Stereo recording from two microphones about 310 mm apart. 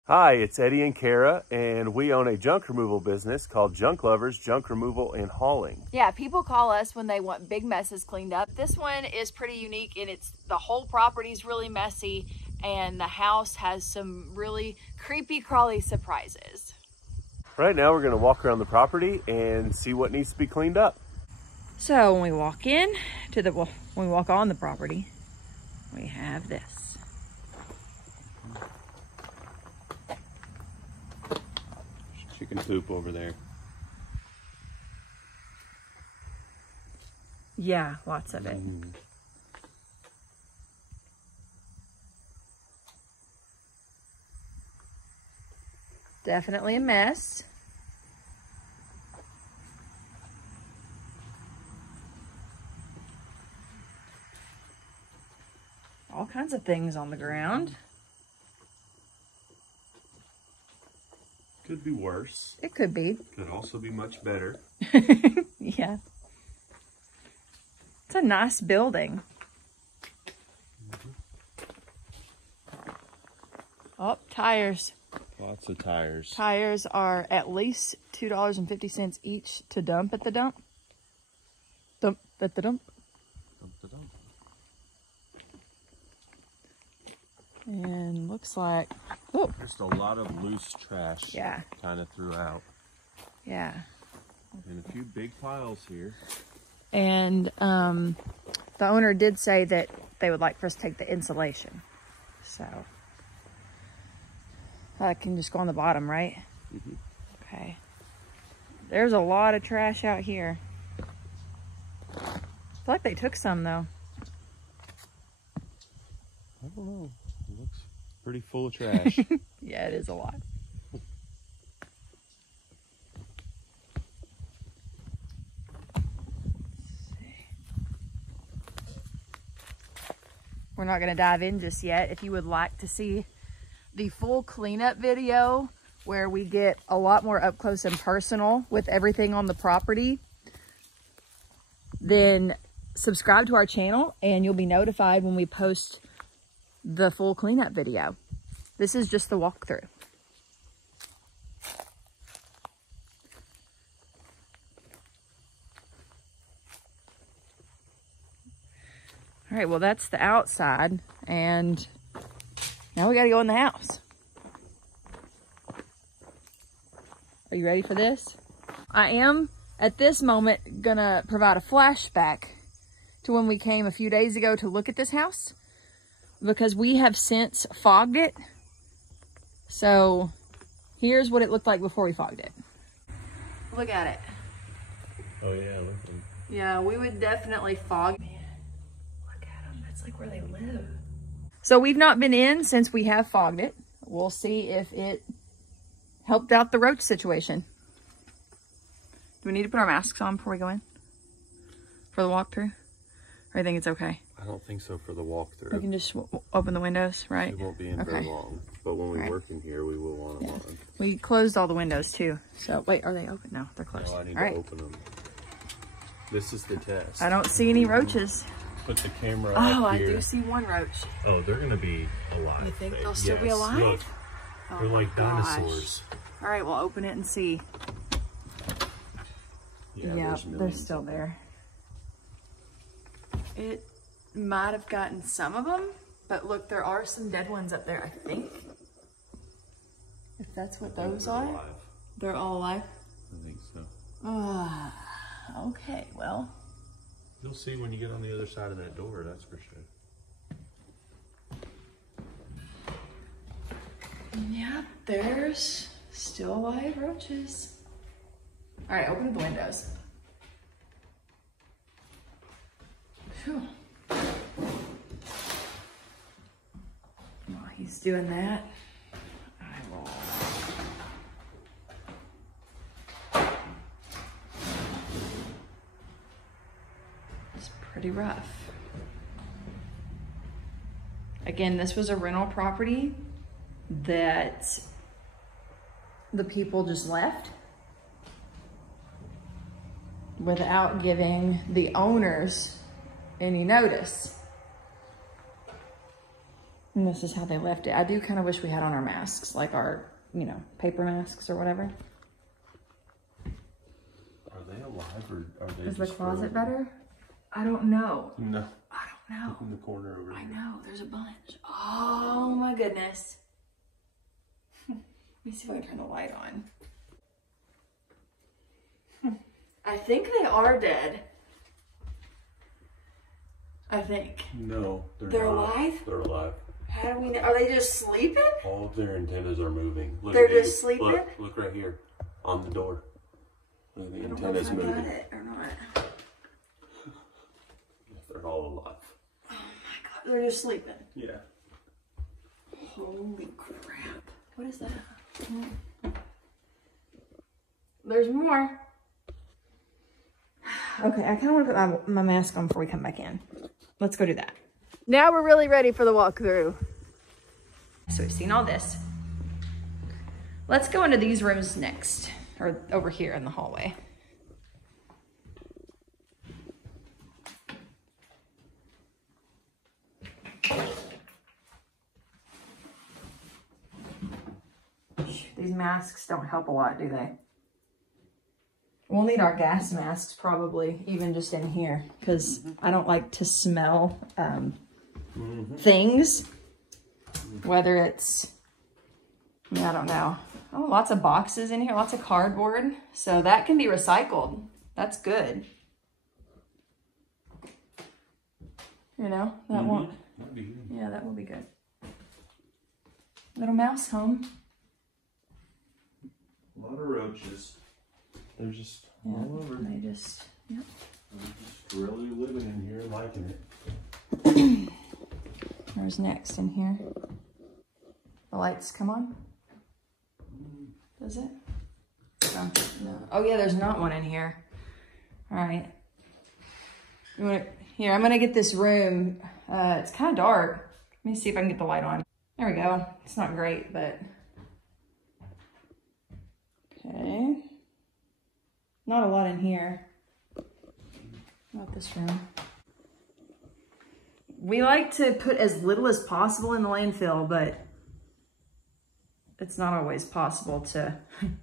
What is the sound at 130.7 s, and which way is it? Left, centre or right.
Speech, centre.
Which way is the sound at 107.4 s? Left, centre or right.
Centre.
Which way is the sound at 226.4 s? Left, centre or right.
Centre.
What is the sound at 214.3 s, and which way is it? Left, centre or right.
A woman's voice, centre.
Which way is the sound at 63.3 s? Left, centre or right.
Centre.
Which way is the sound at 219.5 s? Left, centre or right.
Centre.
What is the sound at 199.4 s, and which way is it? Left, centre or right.
Speech, centre.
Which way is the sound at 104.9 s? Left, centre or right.
Centre.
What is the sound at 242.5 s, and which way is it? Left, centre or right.
A woman's voice, centre.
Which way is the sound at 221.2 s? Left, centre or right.
Right.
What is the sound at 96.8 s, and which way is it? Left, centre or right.
Speech, centre.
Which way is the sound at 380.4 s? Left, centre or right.
Centre.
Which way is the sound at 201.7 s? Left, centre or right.
Centre.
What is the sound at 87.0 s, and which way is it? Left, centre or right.
Wild animals, right.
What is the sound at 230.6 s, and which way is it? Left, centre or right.
Speech, centre.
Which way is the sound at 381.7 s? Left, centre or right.
Centre.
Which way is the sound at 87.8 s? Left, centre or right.
Centre.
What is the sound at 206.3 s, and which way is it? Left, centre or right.
Speech, centre.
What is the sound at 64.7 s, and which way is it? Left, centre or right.
Speech, centre.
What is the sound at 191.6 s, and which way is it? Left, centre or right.
Speech, centre.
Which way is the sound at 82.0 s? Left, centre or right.
Centre.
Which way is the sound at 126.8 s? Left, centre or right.
Centre.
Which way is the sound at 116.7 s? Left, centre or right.
Left.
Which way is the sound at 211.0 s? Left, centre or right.
Centre.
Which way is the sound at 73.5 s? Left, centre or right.
Centre.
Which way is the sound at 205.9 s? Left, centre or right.
Centre.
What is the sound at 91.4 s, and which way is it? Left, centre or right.
Speech, centre.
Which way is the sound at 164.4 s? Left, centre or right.
Centre.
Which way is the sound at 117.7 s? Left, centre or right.
Left.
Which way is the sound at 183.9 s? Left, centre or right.
Centre.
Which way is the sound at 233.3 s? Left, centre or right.
Centre.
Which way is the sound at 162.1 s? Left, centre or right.
Centre.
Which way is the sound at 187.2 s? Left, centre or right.
Centre.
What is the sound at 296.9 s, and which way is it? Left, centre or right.
Speech, centre.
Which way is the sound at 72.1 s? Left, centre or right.
Centre.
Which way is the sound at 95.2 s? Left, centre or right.
Centre.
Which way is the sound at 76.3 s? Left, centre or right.
Centre.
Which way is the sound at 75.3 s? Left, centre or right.
Right.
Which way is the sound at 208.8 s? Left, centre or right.
Centre.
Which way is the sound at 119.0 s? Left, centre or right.
Centre.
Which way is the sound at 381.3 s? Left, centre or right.
Left.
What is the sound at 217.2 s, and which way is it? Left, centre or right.
Speech, centre.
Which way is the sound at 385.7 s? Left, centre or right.
Centre.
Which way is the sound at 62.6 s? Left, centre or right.
Centre.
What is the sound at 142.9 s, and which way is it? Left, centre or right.
Speech, centre.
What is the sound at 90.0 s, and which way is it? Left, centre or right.
Speech, centre.